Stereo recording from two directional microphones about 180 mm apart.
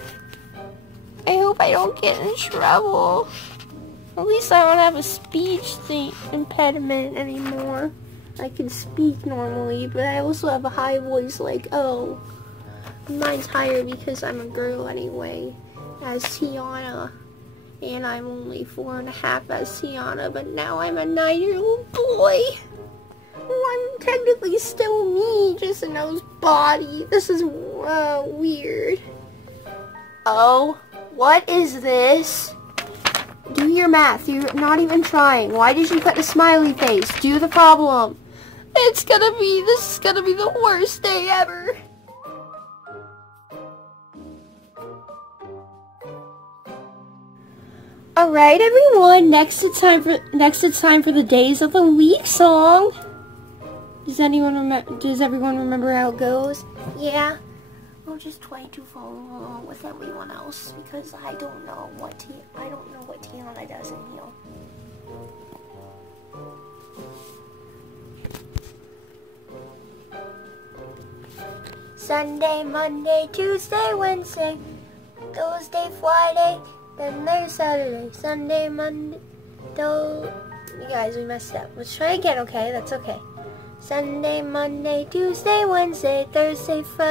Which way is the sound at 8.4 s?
10° left (ahead or behind).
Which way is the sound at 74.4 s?
20° right (ahead or behind).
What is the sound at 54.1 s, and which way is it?
A woman's voice, 30° right (ahead or behind).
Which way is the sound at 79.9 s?
30° right (ahead or behind).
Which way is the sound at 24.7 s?
15° left (ahead or behind).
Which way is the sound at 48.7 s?
20° right (ahead or behind).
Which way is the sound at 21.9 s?
35° left (ahead or behind).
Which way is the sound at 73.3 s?
15° right (ahead or behind).